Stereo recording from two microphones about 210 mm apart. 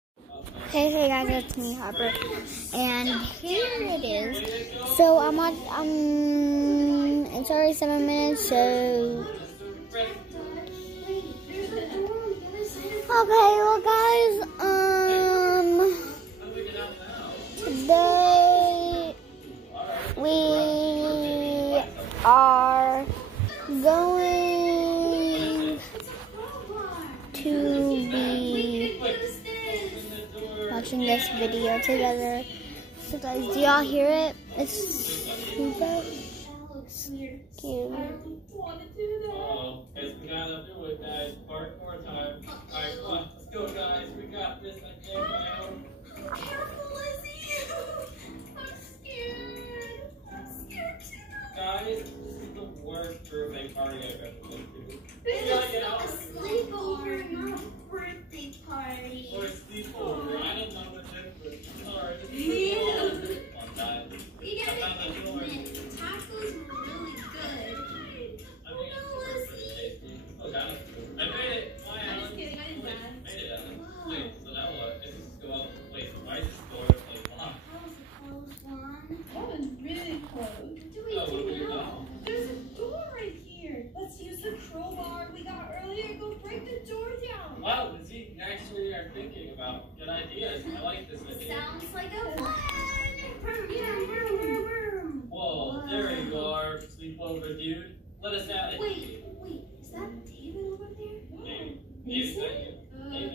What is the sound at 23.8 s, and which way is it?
Child singing, centre (ahead or behind).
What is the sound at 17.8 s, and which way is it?
Child singing, 10° right (ahead or behind).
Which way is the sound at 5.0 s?
25° left (ahead or behind).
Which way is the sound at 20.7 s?
20° left (ahead or behind).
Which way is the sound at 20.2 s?
20° left (ahead or behind).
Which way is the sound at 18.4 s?
10° left (ahead or behind).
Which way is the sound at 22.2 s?
5° left (ahead or behind).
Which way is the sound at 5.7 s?
15° left (ahead or behind).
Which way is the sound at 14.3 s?
20° left (ahead or behind).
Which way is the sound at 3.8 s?
20° right (ahead or behind).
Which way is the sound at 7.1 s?
10° left (ahead or behind).